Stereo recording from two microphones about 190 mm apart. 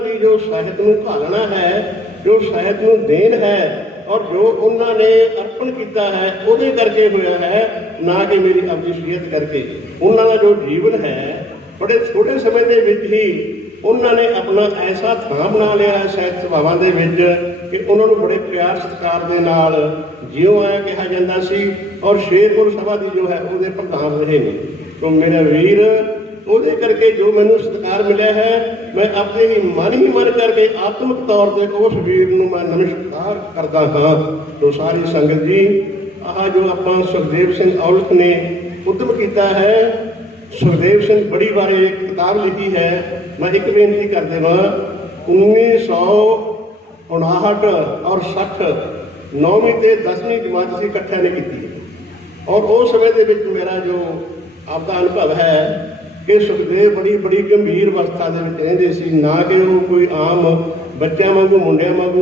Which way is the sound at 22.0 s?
35° right (ahead or behind).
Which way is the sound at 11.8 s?
35° right (ahead or behind).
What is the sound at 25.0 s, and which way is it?
A man's voice, 35° right (ahead or behind).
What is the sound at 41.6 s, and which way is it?
A man's voice, 35° right (ahead or behind).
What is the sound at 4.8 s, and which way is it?
A man's voice, 35° right (ahead or behind).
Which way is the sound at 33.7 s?
35° right (ahead or behind).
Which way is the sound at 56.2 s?
35° right (ahead or behind).